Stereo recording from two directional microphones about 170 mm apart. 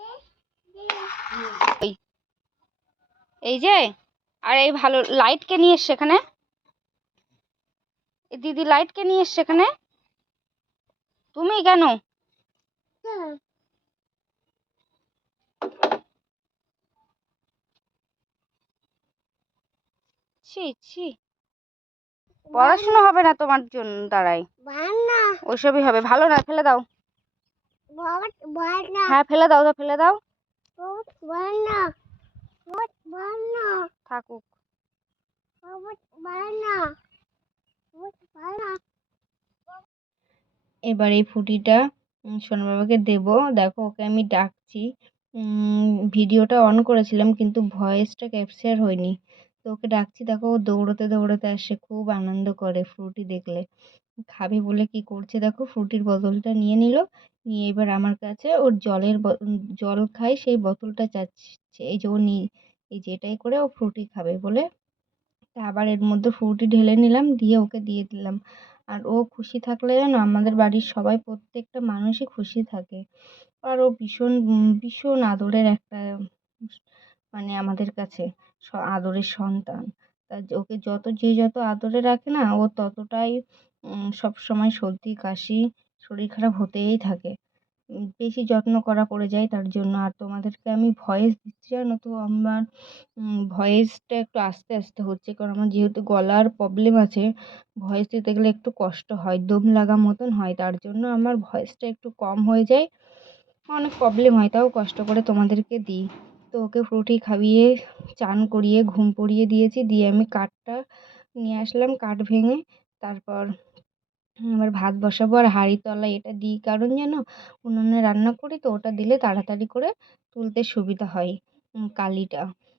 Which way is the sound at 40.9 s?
30° right (ahead or behind).